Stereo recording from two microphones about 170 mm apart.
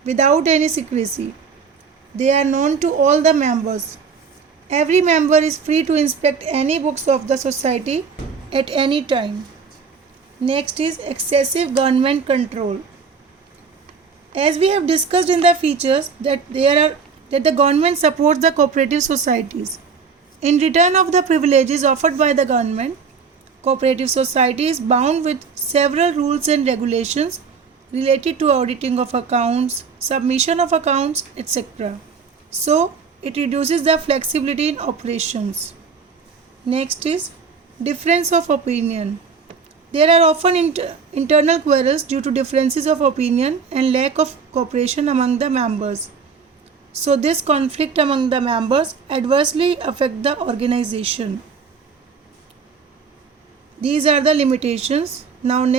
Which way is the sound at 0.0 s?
40° right (ahead or behind).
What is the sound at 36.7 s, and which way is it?
A woman's voice, 35° right (ahead or behind).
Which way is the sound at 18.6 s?
45° right (ahead or behind).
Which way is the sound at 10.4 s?
30° right (ahead or behind).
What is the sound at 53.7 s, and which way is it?
A woman's voice, 35° right (ahead or behind).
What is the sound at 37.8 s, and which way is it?
A woman's voice, 40° right (ahead or behind).